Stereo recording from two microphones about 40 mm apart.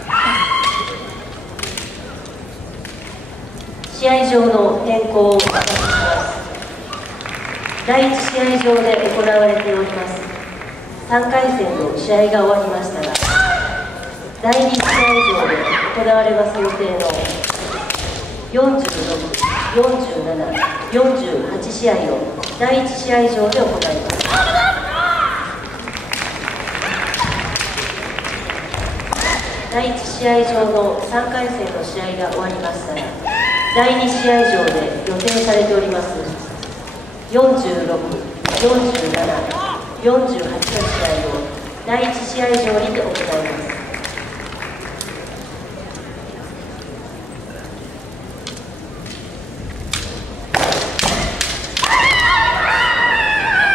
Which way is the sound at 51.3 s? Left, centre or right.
Centre.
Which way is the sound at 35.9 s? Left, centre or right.
Centre.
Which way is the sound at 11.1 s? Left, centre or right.
Centre.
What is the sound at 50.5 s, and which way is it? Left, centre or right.
Thump, centre.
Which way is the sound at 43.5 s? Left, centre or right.
Left.